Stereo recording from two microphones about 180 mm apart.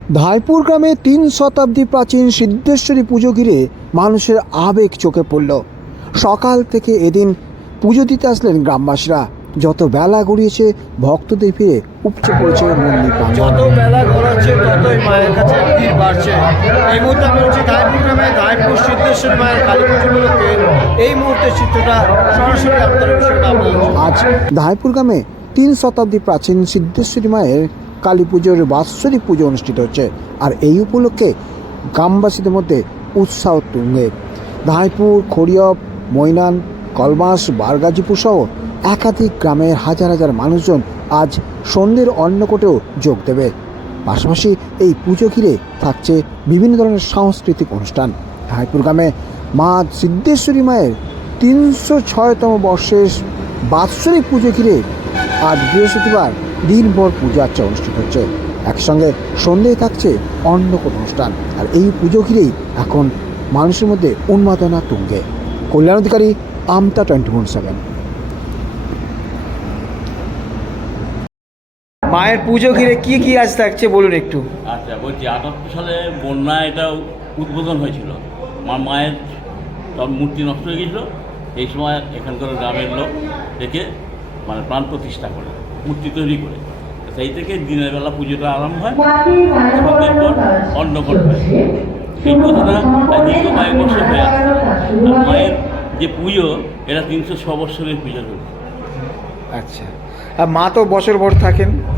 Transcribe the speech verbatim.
ধাইপুর গ্রামে তিন শতাব্দী প্রাচীন সিদ্ধেশ্বরী পুজো ঘিরে মানুষের আবেগ চোখে পড়ল। সকাল থেকে এদিন পুজো দিতে আসলেন গ্রামবাসীরা। যত বেলা গড়িয়েছে ভক্তদের ভিড়ে উপচে পড়েছে মন্দির প্রাঙ্গণ। যত বেলা গড়াচ্ছে ততই মায়ের কাছে ভিড় বাড়ছে। এই মুহূর্তে আমি হচ্ছে ধাইপুর গ্রামে ধাইপুর সিদ্ধেশ্বরী মায়ের কালী পুজো উপলক্ষে এই মুহূর্তে চিত্রটা সরাসরি আপনাদের বিষয়টা আজ ধাইপুর গ্রামে তিন শতাব্দী প্রাচীন সিদ্ধেশ্বরী মায়ের কালী পুজোর বাৎসরিক পুজো অনুষ্ঠিত হচ্ছে। আর এই উপলক্ষে গ্রামবাসীদের মধ্যে উৎসাহ তুঙ্গে। ধাইপুর, খড়িয়প, মৈনান, কলমাস, বারগাজীপুর সহ একাধিক গ্রামের হাজার হাজার মানুষজন আজ সন্ধ্যের অন্নকূটেও যোগ দেবে। পাশাপাশি এই পুজো ঘিরে থাকছে বিভিন্ন ধরনের সাংস্কৃতিক অনুষ্ঠান। ধাইপুর গ্রামে মা সিদ্ধেশ্বরী মায়ের তিনশো ছয়তম বর্ষের বাৎসরিক পুজো ঘিরে আজ বৃহস্পতিবার দিনভর পূজা আর্চা অনুষ্ঠিত হচ্ছে। একসঙ্গে সন্ধ্যায় থাকছে অন্নকূট অনুষ্ঠান। আর এই পুজো ঘিরেই এখন মানুষের মধ্যে উন্মাদনা তুঙ্গে। কল্যাণ অধিকারী, আমতা টোয়েন্টি ফোর সেভেন। মায়ের পুজো ঘিরে কি কি আজ থাকছে বলুন একটু। আচ্ছা বলছি, আটাত্তর সালে বন্যা এটা উদ্বোধন হয়েছিল। আমার মায়ের সব মূর্তি নষ্ট হয়ে গিয়েছিল। এই সময় এখানকার গ্রামের লোক থেকে মানে প্রাণ প্রতিষ্ঠা করে মূর্তি তৈরি করে, সেই থেকে দিনের বেলা পুজোটা আরম্ভ হয়, সন্ধ্যের পর অন্নকূট হয়। এই কথাটা দীর্ঘ কয়েক বছর হয়ে আসছে। আর মায়ের যে পুজো এটা তিনশো ছ বছরের পুজো। আচ্ছা, আর মা তো বছর ভর থাকেন।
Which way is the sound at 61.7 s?
15° right (ahead or behind).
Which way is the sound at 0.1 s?
25° right (ahead or behind).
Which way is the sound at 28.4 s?
15° right (ahead or behind).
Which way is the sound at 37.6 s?
30° right (ahead or behind).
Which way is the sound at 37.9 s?
20° right (ahead or behind).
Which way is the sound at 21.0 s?
Centre (ahead or behind).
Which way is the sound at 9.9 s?
30° right (ahead or behind).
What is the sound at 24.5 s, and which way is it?
Speech, 20° right (ahead or behind).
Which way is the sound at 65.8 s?
30° right (ahead or behind).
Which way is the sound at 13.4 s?
Centre (ahead or behind).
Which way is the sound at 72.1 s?
10° left (ahead or behind).